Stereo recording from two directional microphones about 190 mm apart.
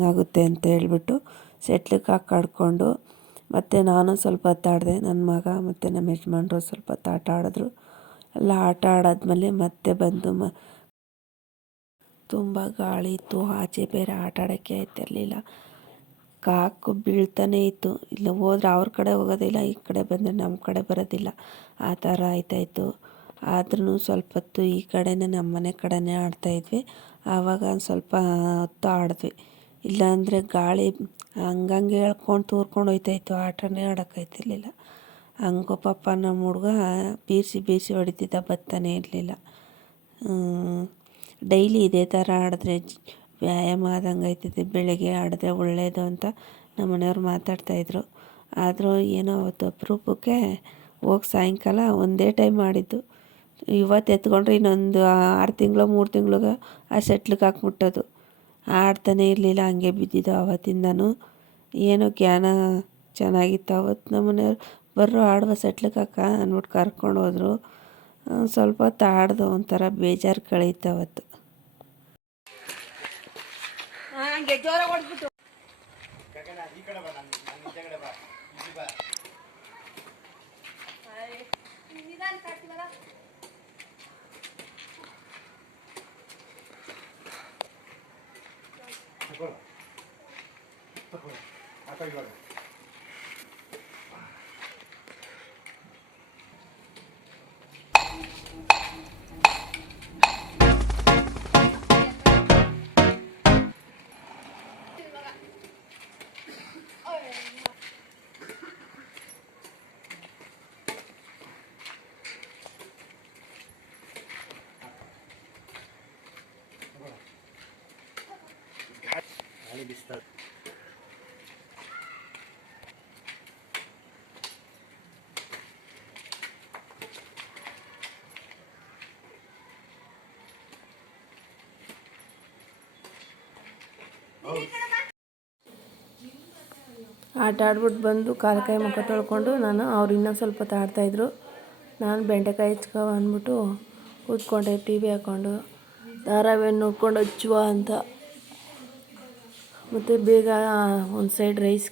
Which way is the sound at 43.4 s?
35° right (ahead or behind).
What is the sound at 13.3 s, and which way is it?
Speech, 45° right (ahead or behind).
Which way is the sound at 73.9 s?
Centre (ahead or behind).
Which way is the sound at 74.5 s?
Centre (ahead or behind).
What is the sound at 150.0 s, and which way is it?
Speech, 10° right (ahead or behind).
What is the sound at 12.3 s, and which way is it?
Speech, 30° right (ahead or behind).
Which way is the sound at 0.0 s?
40° right (ahead or behind).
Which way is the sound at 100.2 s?
Centre (ahead or behind).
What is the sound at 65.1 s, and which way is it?
Speech, 35° right (ahead or behind).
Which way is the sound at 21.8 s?
40° right (ahead or behind).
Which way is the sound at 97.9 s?
Centre (ahead or behind).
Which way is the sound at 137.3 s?
25° right (ahead or behind).